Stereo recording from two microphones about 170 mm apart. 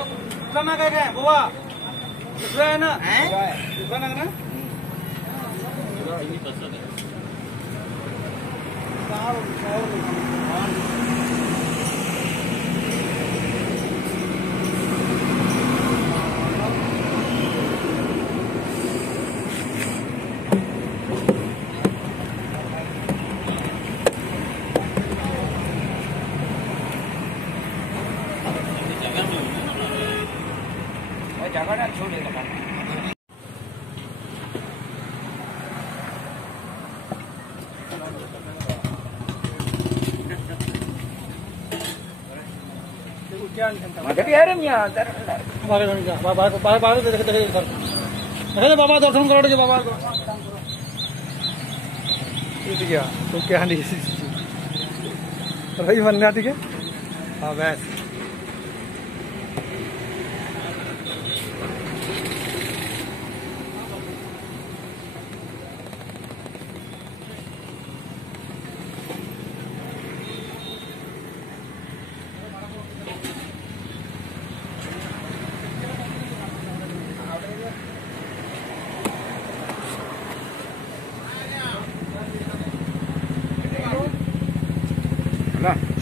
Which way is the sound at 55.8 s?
20° left (ahead or behind).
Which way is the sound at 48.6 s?
40° right (ahead or behind).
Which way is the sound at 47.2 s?
25° right (ahead or behind).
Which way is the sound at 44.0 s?
5° right (ahead or behind).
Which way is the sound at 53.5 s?
Centre (ahead or behind).